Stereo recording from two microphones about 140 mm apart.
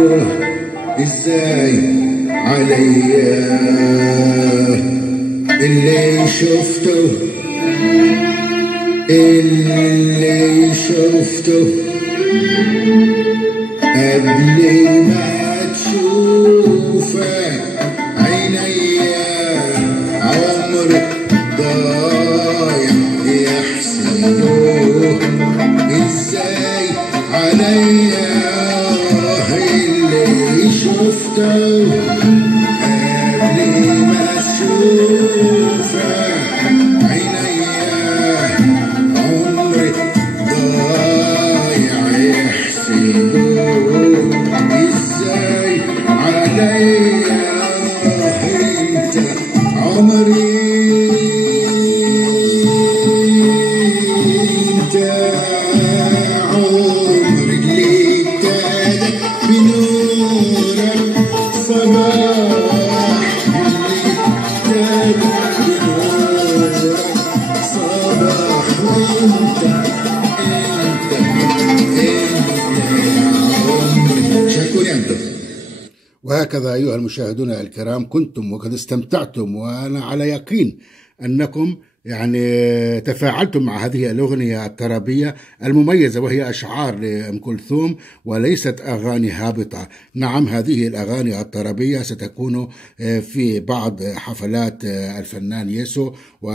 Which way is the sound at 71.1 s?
5° left (ahead or behind).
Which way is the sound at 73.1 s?
15° left (ahead or behind).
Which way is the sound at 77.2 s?
5° right (ahead or behind).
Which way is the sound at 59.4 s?
Centre (ahead or behind).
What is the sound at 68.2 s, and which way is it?
Music, 20° left (ahead or behind).